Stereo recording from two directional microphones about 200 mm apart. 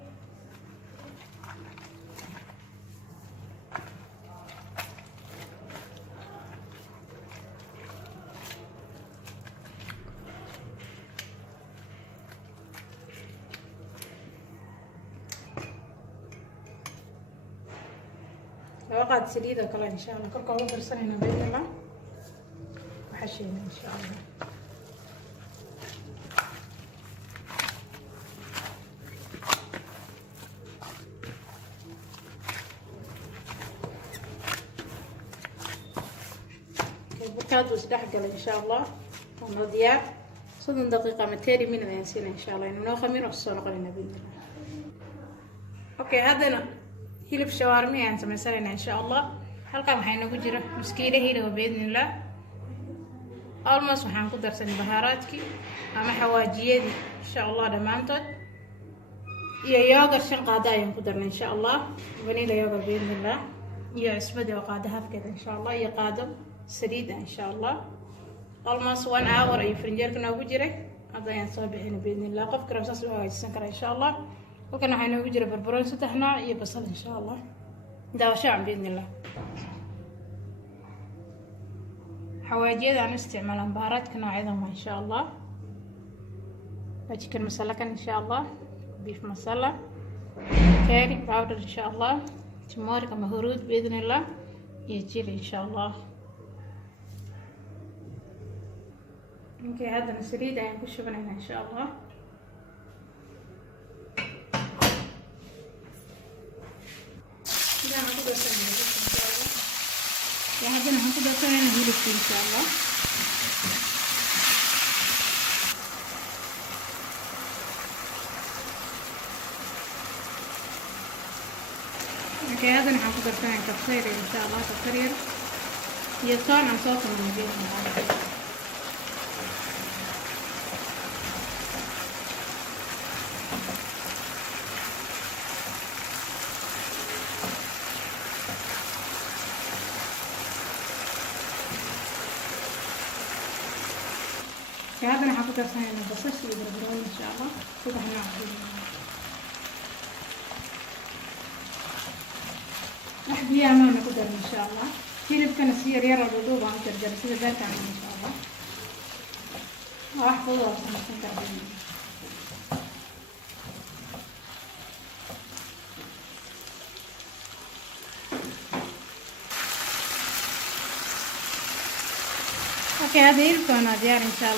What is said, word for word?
laba qaad saliid oo kale insha Allah korka ugu darsanayna beeyla waxa sheeyna insha Allah كادو سدح قال إن شاء الله ونضيع صدن دقيقة متيري من الإنسان إن شاء الله إنه خمير الصلاة قال النبي أوكي هذا هيلب شوارمي أنت مثلا إن شاء الله هل كم حين وجرة مسكينة هيلو بإذن الله أول ما صحن قدر سن بهاراتك أما حواجية إن شاء الله دمانتود يا يوغا شن قادايم قدرنا إن شاء الله فانيلا يوغا بإذن الله يا اسمدي وقادها كذا إن شاء الله يا قادم سريدة إن شاء الله almost one hour أي فرنجير كنا وجرة هذا ينصاب هنا بإذن الله قف كرم ساس بقى يسنكر إن شاء الله وكنا حين وجرة بربرون ستحنا يبصل إن شاء الله ده وشعب بإذن الله حواجيد عن استعمال بهارات كنا عظمها إن شاء الله chicken مسلا كان إن شاء الله beef مسلا curry powder إن شاء الله تمر مهروت بإذن الله يجيل إن شاء الله اوكي هذا السريد يعني كشفنا هنا ان شاء الله كده هناخد السريد ان شاء الله وهذا هناخد السريد نهيله ان شاء الله اوكي هذا هناخد السريد كبصير ان شاء الله كبصير يصان عن صوت الموجود هذا أنا حاطط رسائل بصش يبردون إن شاء الله كده هنعمل واحد يا أمانة قدر إن شاء الله كيف كان السير يرى الوضوء وعم ترجع سير ذات عمل إن شاء الله راح فضل مستمتع بيه اوكي هذه الكونة ديار ان شاء الله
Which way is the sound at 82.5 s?
35° left (ahead or behind).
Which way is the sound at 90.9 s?
25° left (ahead or behind).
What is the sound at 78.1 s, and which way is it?
A woman's voice, 40° left (ahead or behind).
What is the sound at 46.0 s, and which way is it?
A woman's voice, 50° left (ahead or behind).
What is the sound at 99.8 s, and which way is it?
A woman's voice, 40° right (ahead or behind).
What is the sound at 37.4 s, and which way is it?
A woman's voice, 50° left (ahead or behind).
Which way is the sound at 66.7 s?
40° left (ahead or behind).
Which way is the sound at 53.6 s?
45° left (ahead or behind).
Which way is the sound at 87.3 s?
20° left (ahead or behind).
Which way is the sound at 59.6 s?
45° left (ahead or behind).